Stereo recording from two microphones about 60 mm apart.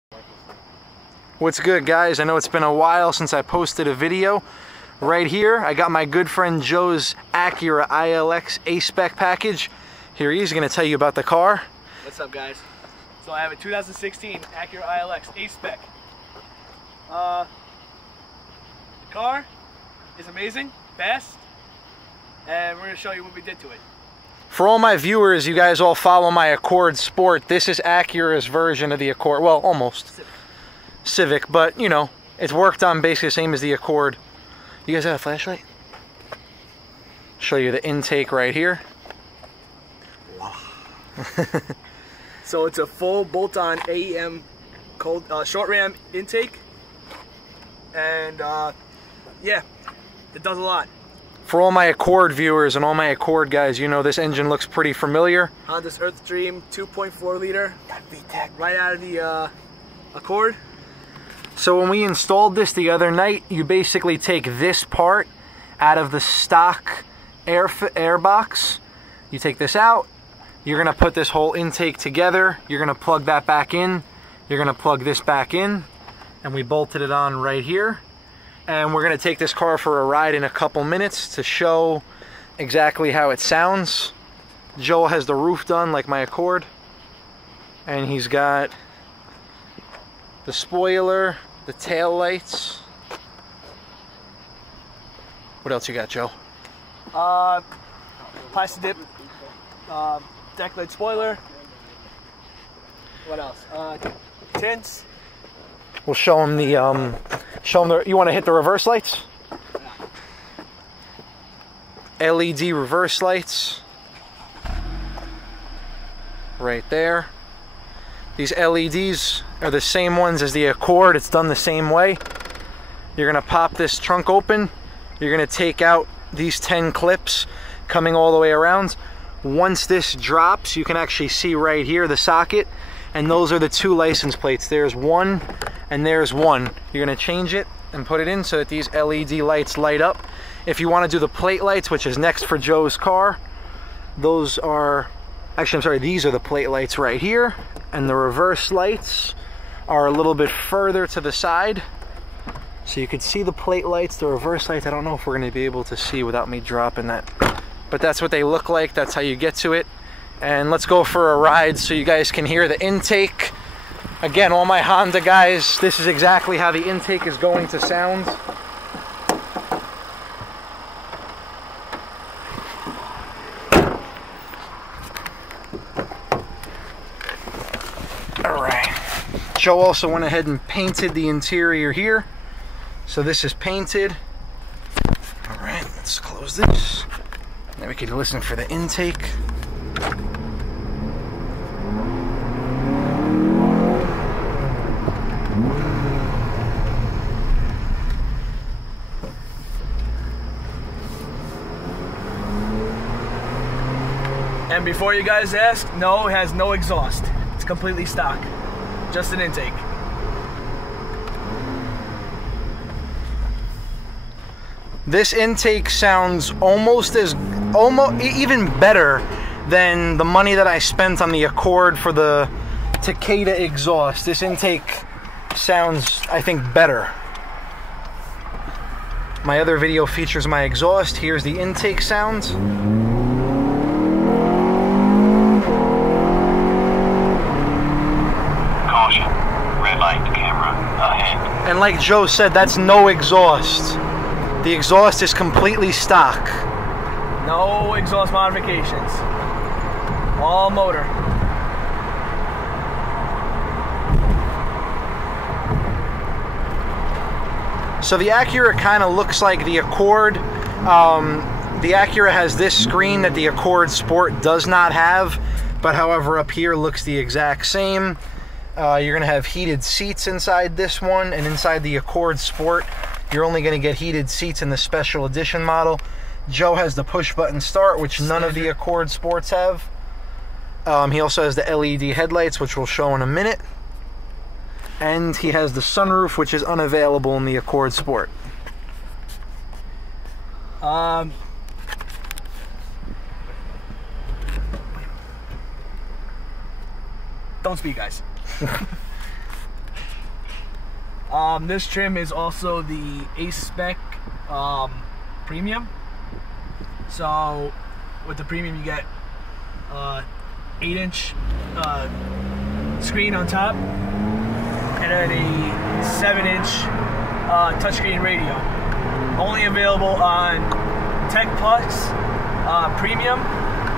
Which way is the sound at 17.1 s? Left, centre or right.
Centre.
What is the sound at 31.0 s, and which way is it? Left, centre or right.
Speech, centre.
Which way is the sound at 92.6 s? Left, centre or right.
Centre.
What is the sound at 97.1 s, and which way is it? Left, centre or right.
Speech, left.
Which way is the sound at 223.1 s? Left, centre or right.
Centre.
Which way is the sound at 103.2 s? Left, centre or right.
Left.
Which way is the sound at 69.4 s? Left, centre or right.
Right.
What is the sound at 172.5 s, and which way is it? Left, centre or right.
Vehicle, right.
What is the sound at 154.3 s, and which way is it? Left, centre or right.
Speech, left.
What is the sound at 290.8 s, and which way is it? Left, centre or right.
Speech, left.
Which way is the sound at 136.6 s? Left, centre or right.
Left.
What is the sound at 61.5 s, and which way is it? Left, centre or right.
Speech, right.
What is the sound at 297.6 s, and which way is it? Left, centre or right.
Speech, left.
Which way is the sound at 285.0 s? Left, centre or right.
Left.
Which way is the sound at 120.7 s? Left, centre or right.
Left.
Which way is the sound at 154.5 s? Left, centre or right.
Left.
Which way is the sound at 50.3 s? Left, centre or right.
Right.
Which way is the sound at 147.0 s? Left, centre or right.
Centre.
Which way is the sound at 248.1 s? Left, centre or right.
Left.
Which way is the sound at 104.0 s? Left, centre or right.
Left.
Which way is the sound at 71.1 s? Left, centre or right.
Right.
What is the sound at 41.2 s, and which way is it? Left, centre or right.
Speech, centre.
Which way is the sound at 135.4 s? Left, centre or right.
Left.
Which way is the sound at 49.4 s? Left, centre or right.
Right.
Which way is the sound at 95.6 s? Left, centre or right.
Centre.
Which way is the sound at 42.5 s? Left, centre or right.
Right.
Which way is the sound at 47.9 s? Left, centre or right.
Right.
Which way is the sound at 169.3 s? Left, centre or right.
Right.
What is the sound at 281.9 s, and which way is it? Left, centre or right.
Speech, centre.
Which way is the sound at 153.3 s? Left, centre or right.
Left.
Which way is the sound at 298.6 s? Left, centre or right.
Left.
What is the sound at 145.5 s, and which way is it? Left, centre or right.
Speech, centre.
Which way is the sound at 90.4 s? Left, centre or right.
Centre.